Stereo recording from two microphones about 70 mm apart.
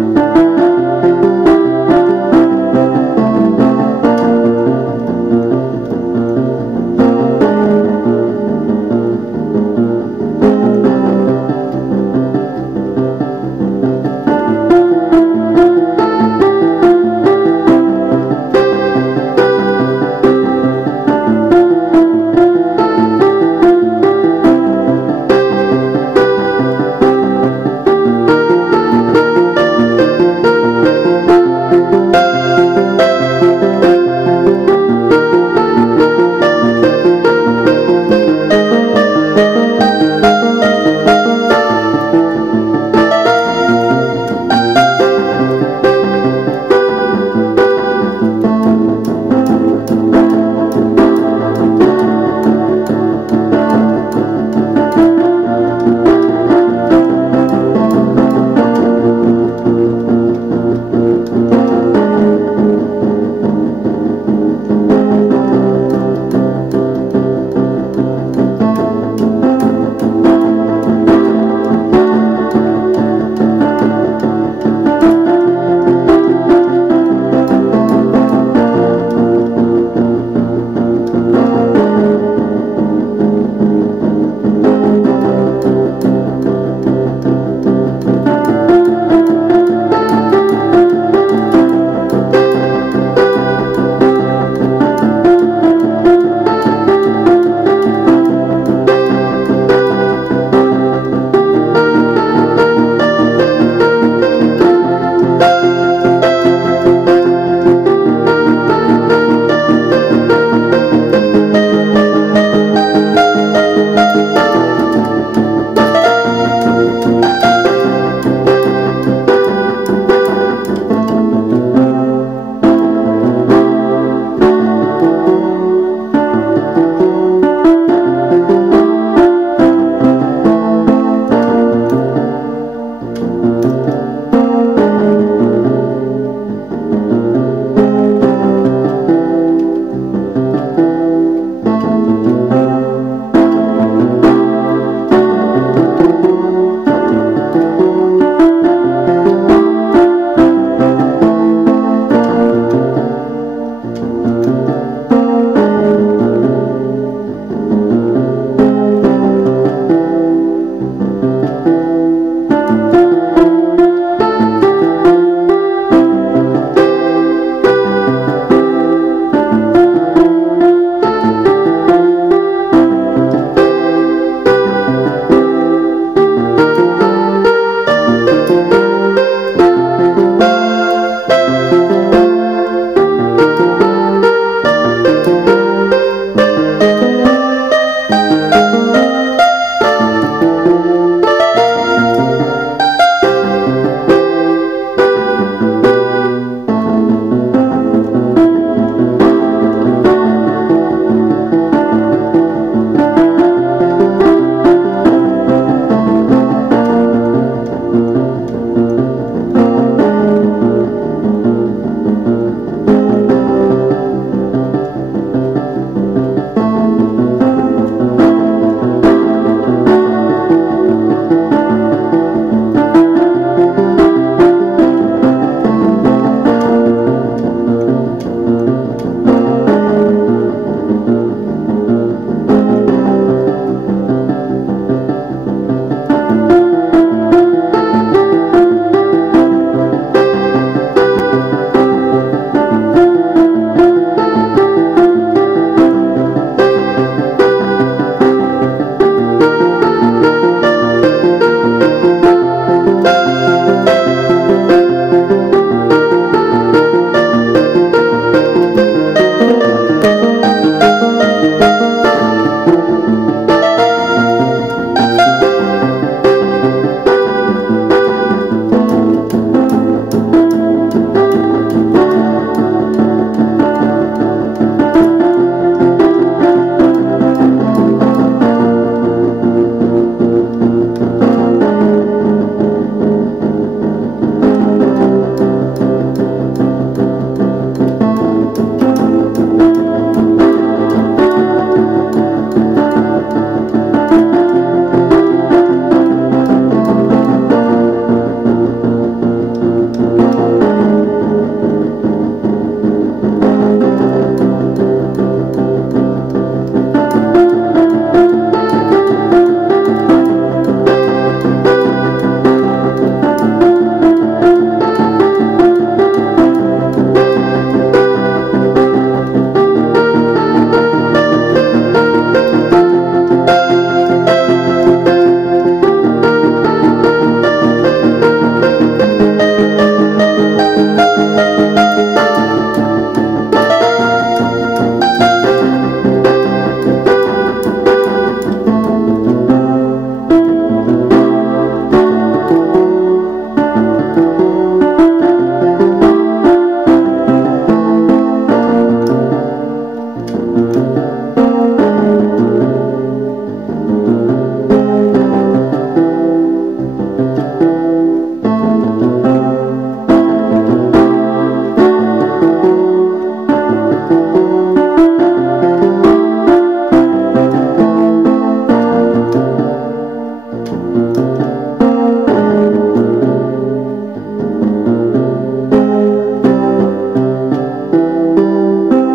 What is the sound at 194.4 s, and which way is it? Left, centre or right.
Music, right.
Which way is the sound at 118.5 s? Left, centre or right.
Right.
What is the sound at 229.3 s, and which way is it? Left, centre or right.
Music, right.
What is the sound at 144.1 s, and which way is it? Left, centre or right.
Music, right.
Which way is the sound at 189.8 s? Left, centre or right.
Right.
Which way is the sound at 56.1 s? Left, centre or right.
Right.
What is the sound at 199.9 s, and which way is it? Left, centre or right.
Keyboard, right.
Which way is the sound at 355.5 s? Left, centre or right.
Right.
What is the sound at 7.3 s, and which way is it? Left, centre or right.
Music, right.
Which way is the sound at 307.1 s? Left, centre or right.
Right.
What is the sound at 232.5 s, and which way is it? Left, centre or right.
Music, right.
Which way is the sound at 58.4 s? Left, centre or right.
Right.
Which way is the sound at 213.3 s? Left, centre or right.
Right.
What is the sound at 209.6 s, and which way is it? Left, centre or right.
Music, right.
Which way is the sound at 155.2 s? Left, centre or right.
Right.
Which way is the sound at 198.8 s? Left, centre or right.
Right.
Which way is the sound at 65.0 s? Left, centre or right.
Right.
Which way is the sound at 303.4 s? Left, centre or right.
Right.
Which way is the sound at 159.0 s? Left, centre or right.
Right.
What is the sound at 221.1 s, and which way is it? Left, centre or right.
Music, right.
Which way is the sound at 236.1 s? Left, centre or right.
Right.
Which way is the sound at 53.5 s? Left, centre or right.
Right.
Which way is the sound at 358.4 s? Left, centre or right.
Right.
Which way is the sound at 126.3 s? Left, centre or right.
Right.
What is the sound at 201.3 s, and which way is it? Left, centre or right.
Music, right.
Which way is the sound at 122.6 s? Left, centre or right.
Right.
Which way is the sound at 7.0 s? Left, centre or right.
Right.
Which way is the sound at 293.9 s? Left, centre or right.
Right.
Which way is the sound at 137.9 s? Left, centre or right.
Right.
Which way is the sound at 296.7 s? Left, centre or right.
Right.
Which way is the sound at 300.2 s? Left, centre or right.
Right.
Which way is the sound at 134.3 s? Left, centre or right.
Right.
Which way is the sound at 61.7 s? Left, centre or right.
Right.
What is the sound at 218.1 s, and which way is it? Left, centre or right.
Music, right.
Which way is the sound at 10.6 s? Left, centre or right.
Right.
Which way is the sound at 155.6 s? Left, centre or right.
Right.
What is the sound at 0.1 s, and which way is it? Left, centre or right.
Music, right.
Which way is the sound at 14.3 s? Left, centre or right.
Right.